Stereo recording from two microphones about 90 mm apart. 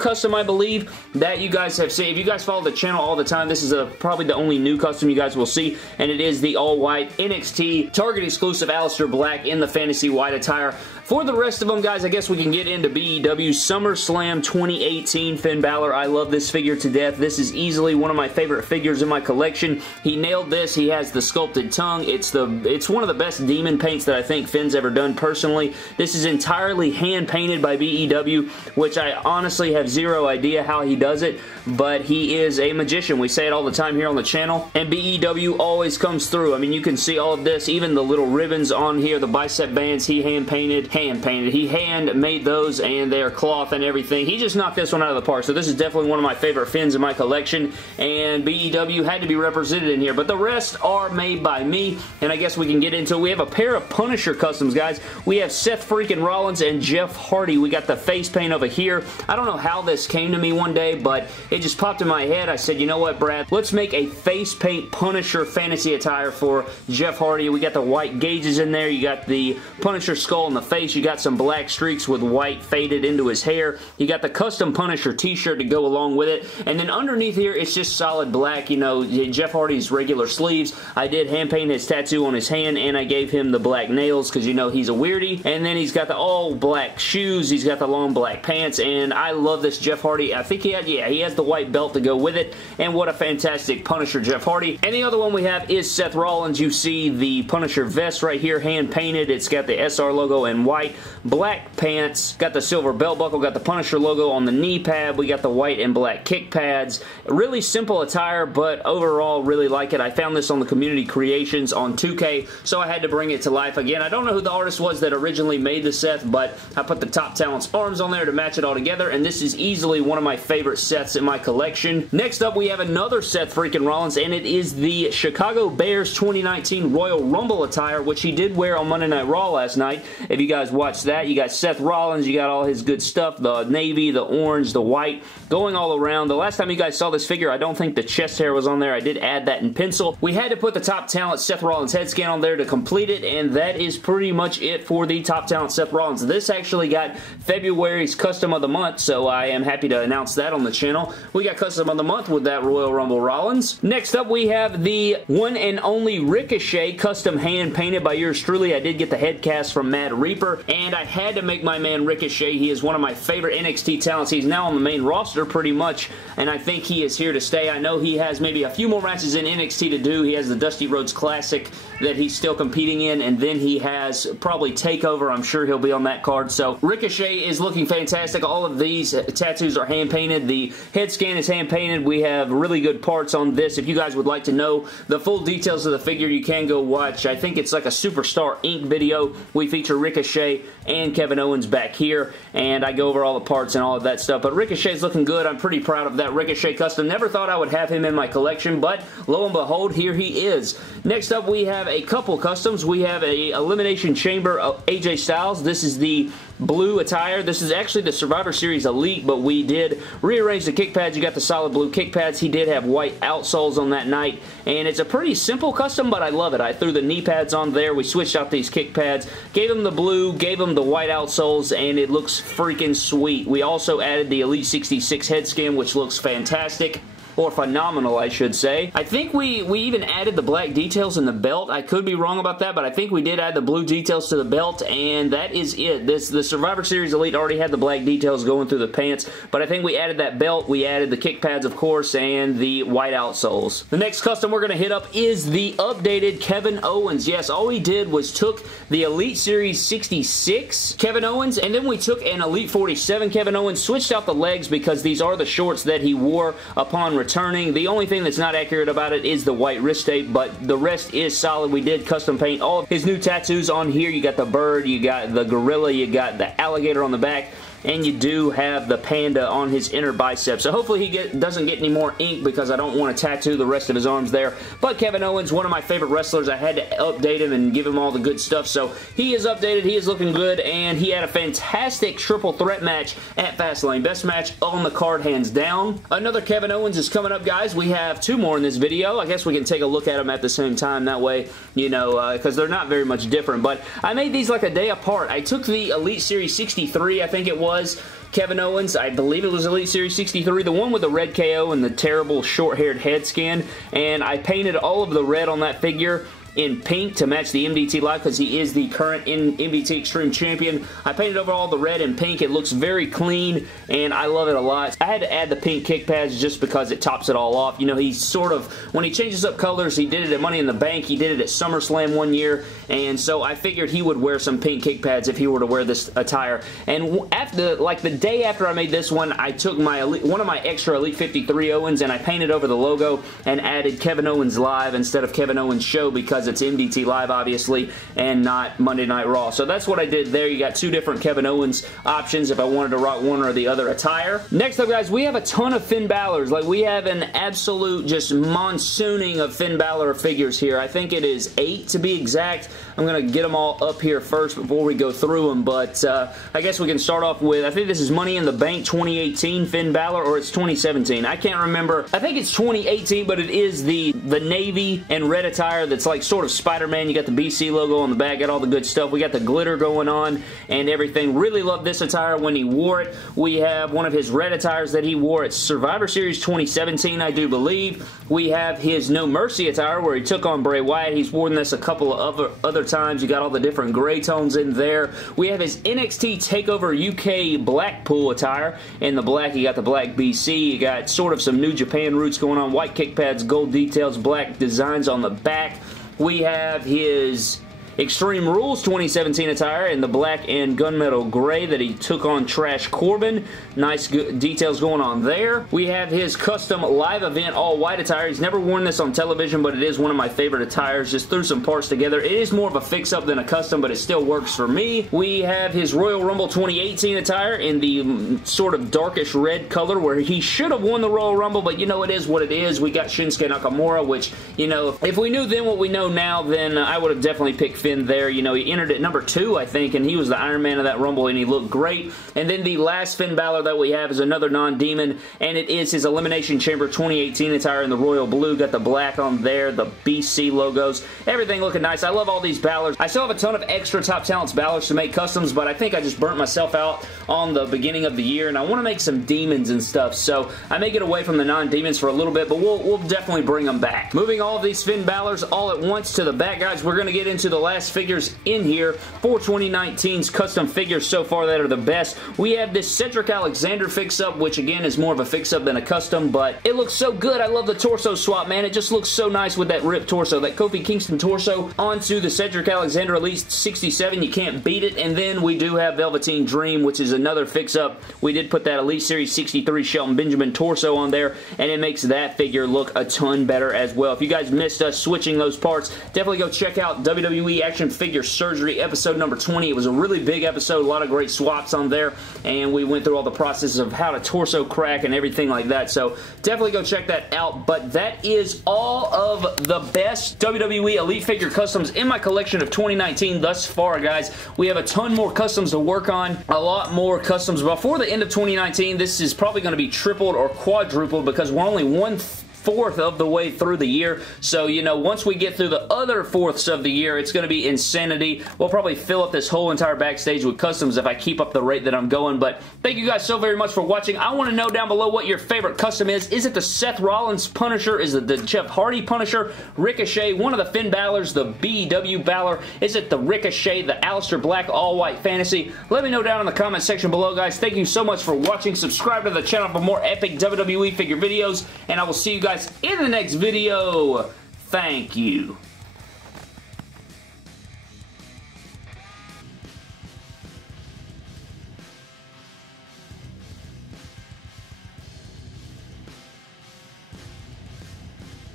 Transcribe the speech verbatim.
custom, I believe, that you guys have seen. If you guys follow the channel all the time, this is a, probably the only new custom you guys will see, and it is the all-white N X T Target exclusive Aleister Black in the fantasy white attire. For the rest of them, guys, I guess we can get into B E W SummerSlam twenty eighteen Finn Balor. I love this figure to death. This is easily one of my favorite figures in my collection. He nailed this. He has the sculpted tongue. It's the it's one of the best demon paints that I think Finn's ever done personally. This is entirely hand-painted by B E W, which I honestly have zero idea how he does it, but he is a magician. We say it all the time here on the channel, and B E W always comes through. I mean, you can see all of this, even the little ribbons on here, the bicep bands, he hand-painted. Hand-painted. He hand-made those, and they are cloth and everything. He just knocked this one out of the park, so this is definitely one of my favorite Finns in my collection, and B E W had to be represented in here, but the rest are made by me, and I guess we can get into it. We have a pair of Punisher customs, guys. We have Seth freaking Rollins and Jeff Hardy. We got the face paint over here. I don't know how this came to me one day, but it just popped in my head. I said, you know what, Brad? Let's make a face paint Punisher fantasy attire for Jeff Hardy. We got the white gauges in there. You got the Punisher skull in the face. You got some black streaks with white faded into his hair. You got the custom Punisher t-shirt to go along with it. And then underneath here, it's just solid black. You know, Jeff Hardy's regular sleeves. I did hand paint his tattoo on his hand, and I gave him the black nails because, you know, he's a weirdie. And then he's got the all black shoes. He's got the long black pants, and I love this Jeff Hardy. I think he had, yeah, he has the white belt to go with it. And what a fantastic Punisher Jeff Hardy. And the other one we have is Seth Rollins. You see the Punisher vest right here, hand painted. It's got the S R logo in white. Black pants, got the silver belt buckle, got the Punisher logo on the knee pad, we got the white and black kick pads. Really simple attire, but overall really like it. I found this on the community creations on two K, so I had to bring it to life again. I don't know who the artist was that originally made the Seth, but I put the Top Talent's arms on there to match it all together, and this is easily one of my favorite Seths in my collection. Next up, we have another Seth freaking Rollins, and it is the Chicago Bears twenty nineteen Royal Rumble attire, which he did wear on Monday Night Raw last night. If you guys watched that, you got Seth Rollins, you got all his good stuff, the navy, the orange, the white, going all around. The last time you guys saw this figure, I don't think the chest hair was on there. I did add that in pencil. We had to put the Top Talent Seth Rollins head scan on there to complete it, and that is pretty much it for the Top Talent Seth Rollins. This actually got February's Custom of the Month, so I am happy to announce that on the channel. We got Custom of the Month with that Royal Rumble Rollins. Next up, we have the one and only Ricochet, custom hand painted by yours truly. I did get the head cast from Mad Reaper, and I had to make my man Ricochet. He is one of my favorite N X T talents. He's now on the main roster pretty much, and I think he is here to stay. I know he has maybe a few more matches in N X T to do. He has the Dusty Rhodes Classic that he's still competing in, and then he has probably TakeOver. I'm sure he'll be on that card. So Ricochet is looking fantastic. All of these tattoos are hand painted. The head scan is hand painted. We have really good parts on this. If you guys would like to know the full details of the figure, you can go watch. I think it's like a Superstar Incorporated video. We feature Ricochet and Kevin Owens back here, and I go over all the parts and all of that stuff. But Ricochet's looking good. I'm pretty proud of that Ricochet custom. Never thought I would have him in my collection, but lo and behold, here he is. Next up, we have a couple customs. We have a Elimination Chamber of A J Styles. This is the blue attire. This is actually the Survivor Series Elite, but we did rearrange the kick pads. You got the solid blue kick pads. He did have white outsoles on that night, and it's a pretty simple custom, but I love it. I threw the knee pads on there. We switched out these kick pads, gave him the blue, gave him the white outsoles, and it looks freaking sweet. We also added the Elite sixty-six head skin, which looks fantastic. Or phenomenal, I should say. I think we, we even added the black details in the belt. I could be wrong about that, but I think we did add the blue details to the belt, and that is it. This The Survivor Series Elite already had the black details going through the pants, but I think we added that belt. We added the kick pads, of course, and the white outsoles. The next custom we're going to hit up is the updated Kevin Owens. Yes, all we did was took the Elite Series sixty-six Kevin Owens, and then we took an Elite forty-seven Kevin Owens, switched out the legs because these are the shorts that he wore upon returning. The only thing that's not accurate about it is the white wrist tape, but the rest is solid. We did custom paint all of his new tattoos on here. You got the bird, you got the gorilla, you got the alligator on the back, and you do have the panda on his inner bicep. So hopefully he get, doesn't get any more ink because I don't want to tattoo the rest of his arms there. But Kevin Owens, one of my favorite wrestlers, I had to update him and give him all the good stuff. So he is updated, he is looking good, and he had a fantastic triple threat match at Fastlane. Best match on the card, hands down. Another Kevin Owens is coming up, guys. We have two more in this video. I guess we can take a look at them at the same time. That way, you know, because uh, they're not very much different. But I made these like a day apart. I took the Elite Series sixty-three, I think it was, Kevin Owens, I believe it was Elite Series sixty-three, the one with the red K O and the terrible short-haired head skin, and I painted all of the red on that figure in pink to match the M D T Live because he is the current M D T Extreme Champion. I painted over all the red and pink. It looks very clean, and I love it a lot. I had to add the pink kick pads just because it tops it all off. You know, he's sort of, when he changes up colors, he did it at Money in the Bank, he did it at SummerSlam one year, and so I figured he would wear some pink kick pads if he were to wear this attire. And after, like the day after I made this one, I took my Elite, one of my extra Elite fifty-three Owens and I painted over the logo and added Kevin Owens Live instead of Kevin Owens Show because it's M D T Live, obviously, and not Monday Night Raw. So that's what I did there. You got two different Kevin Owens options if I wanted to rock one or the other attire. Next up, guys, we have a ton of Finn Balor's. Like, we have an absolute just monsooning of Finn Balor figures here. I think it is eight to be exact. I'm going to get them all up here first before we go through them, but uh, I guess we can start off with, I think this is Money in the Bank twenty eighteen Finn Balor, or it's twenty seventeen. I can't remember. I think it's twenty eighteen, but it is the, the navy and red attire that's like sort of Spider-Man. You got the B C logo on the back, got all the good stuff. We got the glitter going on and everything. Really love this attire when he wore it. We have one of his red attires that he wore at Survivor Series twenty seventeen, I do believe. We have his No Mercy attire where he took on Bray Wyatt. He's worn this a couple of other, other times. You got all the different gray tones in there. We have his N X T TakeOver U K Blackpool attire in the black. You got the black B C. You got sort of some New Japan roots going on. White kick pads, gold details, black designs on the back. We have his Extreme Rules twenty seventeen attire in the black and gunmetal gray that he took on Trash Corbin. Nice details going on there. We have his custom live event all white attire. He's never worn this on television, but it is one of my favorite attires. Just threw some parts together. It is more of a fix-up than a custom, but it still works for me. We have his Royal Rumble twenty eighteen attire in the sort of darkish red color where he should have won the Royal Rumble, but you know, it is what it is. We got Shinsuke Nakamura, which, you know, if we knew then what we know now, then I would have definitely picked Finn there. You know, he entered at number two, I think, and he was the Iron Man of that Rumble, and he looked great. And then the last Finn Balor that we have is another non-demon, and it is his Elimination Chamber twenty eighteen attire in the royal blue. Got the black on there, the B C logos, everything looking nice. I love all these Balors. I still have a ton of extra Top Talents Balors to make customs, but I think I just burnt myself out on the beginning of the year, and I want to make some demons and stuff, so I may get away from the non-demons for a little bit, but we'll, we'll definitely bring them back. Moving all of these Finn Balors all at once to the back, guys, we're going to get into the last figure in here for twenty nineteen's custom figures so far that are the best. We have this Cedric Alexander fix-up, which again is more of a fix-up than a custom, but it looks so good. I love the torso swap, man. It just looks so nice with that ripped torso. That Kofi Kingston torso onto the Cedric Alexander Elite sixty-seven. You can't beat it. And then we do have Velveteen Dream, which is another fix-up. We did put that Elite Series sixty-three Shelton Benjamin torso on there, and it makes that figure look a ton better as well. If you guys missed us switching those parts, definitely go check out W W E Action Figure Surgery episode number twenty. It was a really big episode, a lot of great swaps on there, and we went through all the processes of how to torso crack and everything like that, so definitely go check that out. But that is all of the best W W E Elite Figure Customs in my collection of twenty nineteen thus far, guys. We have a ton more customs to work on, a lot more customs before the end of twenty nineteen. This is probably going to be tripled or quadrupled because we're only one fourth of the way through the year, so you know, once we get through the other fourths of the year, it's going to be insanity. We'll probably fill up this whole entire backstage with customs if I keep up the rate that I'm going. But thank you guys so very much for watching. I want to know down below what your favorite custom is. Is it the Seth Rollins Punisher? Is it the Jeff Hardy Punisher? Ricochet? One of the Finn Balors? The B W Balor? Is it the Ricochet? The Aleister Black All-White Fantasy? Let me know down in the comment section below, guys. Thank you so much for watching. Subscribe to the channel for more epic W W E figure videos, and I will see you guys in the next video. Thank you.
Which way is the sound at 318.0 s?
40° right (ahead or behind).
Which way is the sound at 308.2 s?
35° right (ahead or behind).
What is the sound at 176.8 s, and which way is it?
Speech, 45° right (ahead or behind).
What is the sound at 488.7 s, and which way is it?
A man's voice, 35° right (ahead or behind).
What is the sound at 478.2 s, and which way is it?
Speech, 15° right (ahead or behind).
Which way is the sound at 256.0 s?
10° right (ahead or behind).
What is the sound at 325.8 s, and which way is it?
Speech, 35° right (ahead or behind).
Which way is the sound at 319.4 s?
30° right (ahead or behind).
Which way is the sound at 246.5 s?
30° right (ahead or behind).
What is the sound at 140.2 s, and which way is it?
Speech, 35° right (ahead or behind).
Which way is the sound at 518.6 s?
20° right (ahead or behind).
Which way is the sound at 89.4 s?
30° right (ahead or behind).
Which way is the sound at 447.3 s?
50° right (ahead or behind).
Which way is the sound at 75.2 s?
35° right (ahead or behind).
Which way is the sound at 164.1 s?
15° right (ahead or behind).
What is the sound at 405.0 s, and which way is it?
Speech, 35° right (ahead or behind).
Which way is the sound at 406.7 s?
25° right (ahead or behind).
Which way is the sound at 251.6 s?
50° right (ahead or behind).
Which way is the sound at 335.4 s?
45° right (ahead or behind).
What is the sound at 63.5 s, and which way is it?
Speech, 10° right (ahead or behind).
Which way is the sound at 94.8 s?
45° right (ahead or behind).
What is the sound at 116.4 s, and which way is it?
Speech, 45° right (ahead or behind).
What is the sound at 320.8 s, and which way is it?
Speech, 35° right (ahead or behind).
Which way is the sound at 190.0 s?
30° right (ahead or behind).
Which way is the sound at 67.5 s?
10° right (ahead or behind).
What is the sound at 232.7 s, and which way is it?
Speech, 45° right (ahead or behind).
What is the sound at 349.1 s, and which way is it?
Speech, 35° right (ahead or behind).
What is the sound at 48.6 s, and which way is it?
Speech, 40° right (ahead or behind).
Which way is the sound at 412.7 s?
35° right (ahead or behind).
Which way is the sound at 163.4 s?
30° right (ahead or behind).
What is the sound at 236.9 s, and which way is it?
Speech, 10° right (ahead or behind).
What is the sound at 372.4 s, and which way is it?
Speech, 50° right (ahead or behind).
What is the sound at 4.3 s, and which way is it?
A man's voice, 10° right (ahead or behind).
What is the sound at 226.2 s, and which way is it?
Speech, 40° right (ahead or behind).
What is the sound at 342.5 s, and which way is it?
Speech, 35° right (ahead or behind).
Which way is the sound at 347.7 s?
45° right (ahead or behind).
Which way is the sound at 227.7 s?
10° right (ahead or behind).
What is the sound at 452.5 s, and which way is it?
Speech, 35° right (ahead or behind).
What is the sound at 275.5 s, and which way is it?
Speech, 40° right (ahead or behind).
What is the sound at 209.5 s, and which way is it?
Speech, 10° right (ahead or behind).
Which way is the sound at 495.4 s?
35° right (ahead or behind).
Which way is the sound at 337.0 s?
35° right (ahead or behind).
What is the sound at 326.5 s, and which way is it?
Speech, 20° right (ahead or behind).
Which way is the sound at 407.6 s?
10° right (ahead or behind).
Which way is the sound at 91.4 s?
5° right (ahead or behind).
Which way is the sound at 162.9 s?
50° right (ahead or behind).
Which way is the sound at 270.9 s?
40° right (ahead or behind).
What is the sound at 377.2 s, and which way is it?
Speech, 45° right (ahead or behind).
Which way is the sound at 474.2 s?
35° right (ahead or behind).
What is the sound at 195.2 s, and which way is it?
Speech, 35° right (ahead or behind).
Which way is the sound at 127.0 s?
60° right (ahead or behind).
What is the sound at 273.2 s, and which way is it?
A man's voice, 15° right (ahead or behind).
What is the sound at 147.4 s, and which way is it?
Speech, 15° right (ahead or behind).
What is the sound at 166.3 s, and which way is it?
Speech, 40° right (ahead or behind).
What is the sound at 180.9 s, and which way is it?
Speech, 25° right (ahead or behind).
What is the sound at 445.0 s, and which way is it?
Speech, 25° right (ahead or behind).